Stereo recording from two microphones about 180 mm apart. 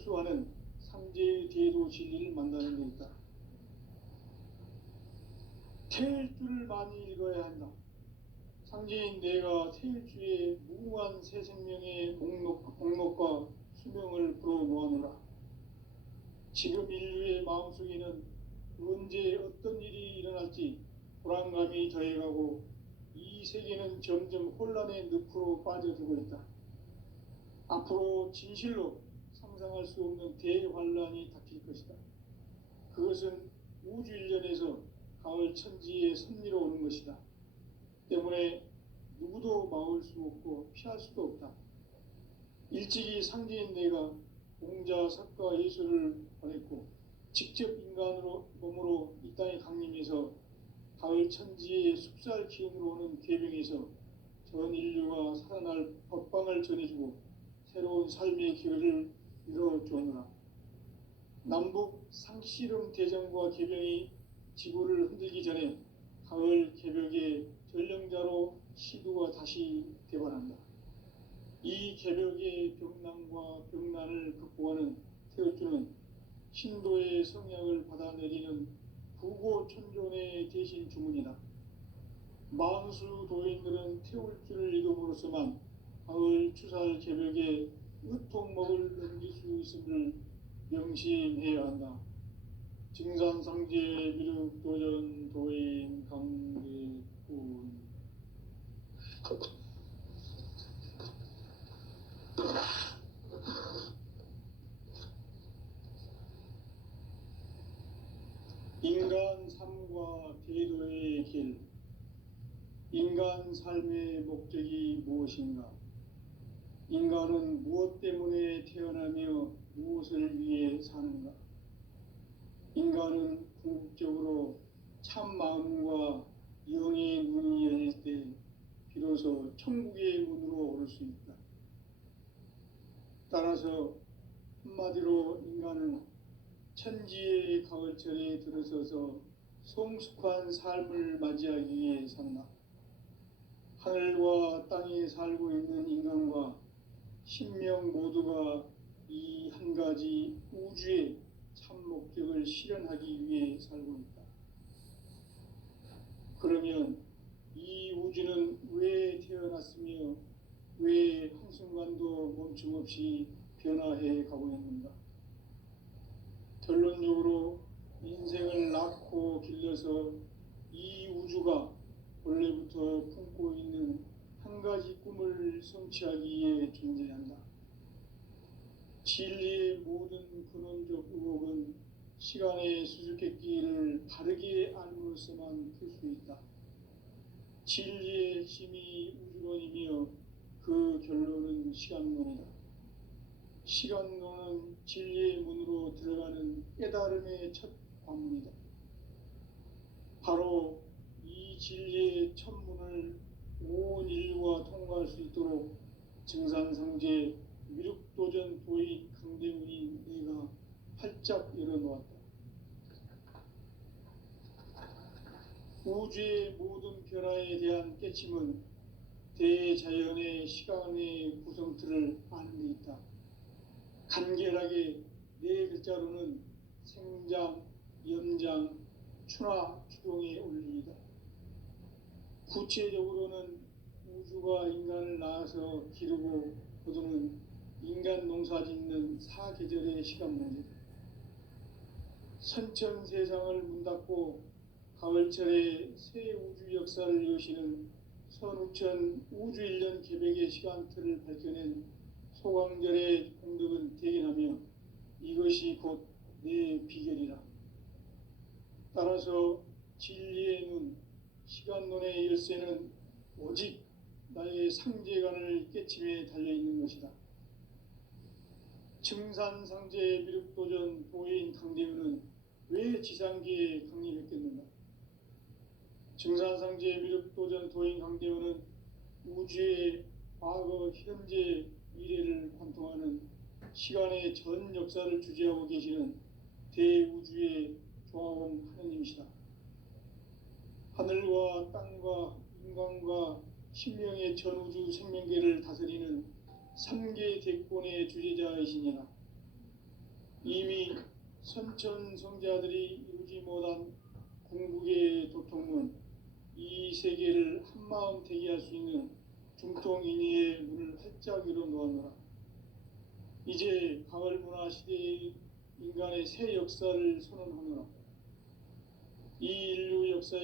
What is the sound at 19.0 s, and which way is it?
A man's voice, 50° right (ahead or behind).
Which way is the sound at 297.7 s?
55° right (ahead or behind).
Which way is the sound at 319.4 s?
55° right (ahead or behind).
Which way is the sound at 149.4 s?
55° right (ahead or behind).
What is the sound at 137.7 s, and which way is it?
A man's voice, 50° right (ahead or behind).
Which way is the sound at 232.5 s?
55° right (ahead or behind).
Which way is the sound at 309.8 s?
50° right (ahead or behind).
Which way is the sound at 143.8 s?
55° right (ahead or behind).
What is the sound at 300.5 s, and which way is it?
Speech, 55° right (ahead or behind).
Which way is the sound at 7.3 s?
55° right (ahead or behind).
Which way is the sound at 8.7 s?
55° right (ahead or behind).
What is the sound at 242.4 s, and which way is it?
A man's voice, 50° right (ahead or behind).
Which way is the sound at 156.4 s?
50° right (ahead or behind).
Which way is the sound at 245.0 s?
50° right (ahead or behind).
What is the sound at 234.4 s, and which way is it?
A man's voice, 50° right (ahead or behind).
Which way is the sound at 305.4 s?
45° right (ahead or behind).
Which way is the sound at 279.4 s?
55° right (ahead or behind).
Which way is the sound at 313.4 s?
50° right (ahead or behind).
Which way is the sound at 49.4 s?
55° right (ahead or behind).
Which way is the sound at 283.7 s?
55° right (ahead or behind).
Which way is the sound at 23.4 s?
55° right (ahead or behind).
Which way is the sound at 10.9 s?
55° right (ahead or behind).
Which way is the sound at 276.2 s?
55° right (ahead or behind).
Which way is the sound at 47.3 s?
50° right (ahead or behind).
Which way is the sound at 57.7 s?
50° right (ahead or behind).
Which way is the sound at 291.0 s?
55° right (ahead or behind).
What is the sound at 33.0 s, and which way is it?
A woman's voice, 55° right (ahead or behind).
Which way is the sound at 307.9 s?
55° right (ahead or behind).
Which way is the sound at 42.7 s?
55° right (ahead or behind).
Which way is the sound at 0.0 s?
55° right (ahead or behind).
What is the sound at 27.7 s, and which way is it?
A woman's voice, 55° right (ahead or behind).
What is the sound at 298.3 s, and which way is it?
A man's voice, 55° right (ahead or behind).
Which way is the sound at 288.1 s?
50° right (ahead or behind).